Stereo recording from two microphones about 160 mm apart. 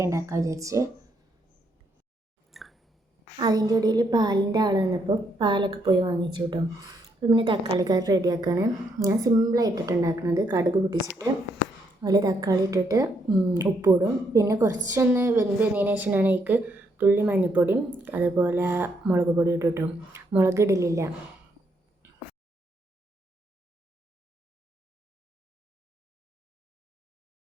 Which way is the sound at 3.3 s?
25° right (ahead or behind).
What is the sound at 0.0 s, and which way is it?
A woman's voice, 20° right (ahead or behind).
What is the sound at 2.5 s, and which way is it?
Chewing, centre (ahead or behind).